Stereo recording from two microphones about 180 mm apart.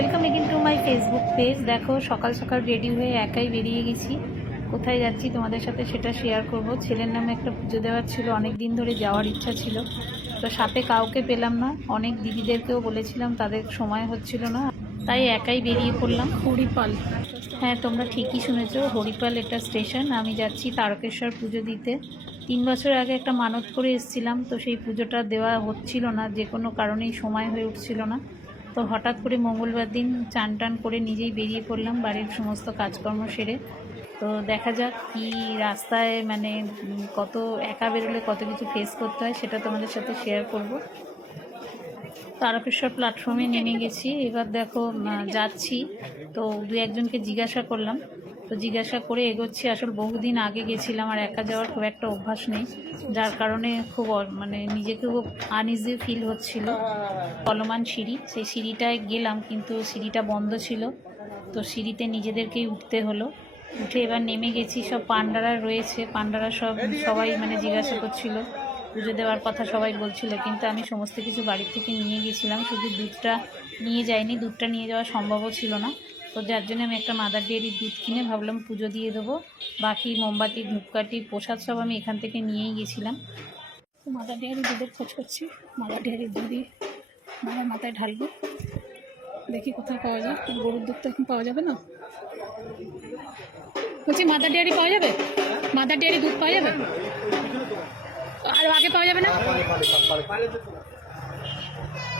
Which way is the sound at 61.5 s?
Centre (ahead or behind).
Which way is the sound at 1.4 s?
10° left (ahead or behind).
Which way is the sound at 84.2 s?
30° right (ahead or behind).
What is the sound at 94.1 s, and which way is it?
A woman's voice, 50° right (ahead or behind).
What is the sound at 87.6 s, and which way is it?
A woman's voice, 45° right (ahead or behind).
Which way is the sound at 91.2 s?
60° right (ahead or behind).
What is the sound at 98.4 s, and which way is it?
A man's voice, 65° right (ahead or behind).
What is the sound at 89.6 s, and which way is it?
A woman's voice, 60° right (ahead or behind).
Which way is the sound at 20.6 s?
5° right (ahead or behind).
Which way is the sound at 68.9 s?
5° right (ahead or behind).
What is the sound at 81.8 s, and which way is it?
Speech, centre (ahead or behind).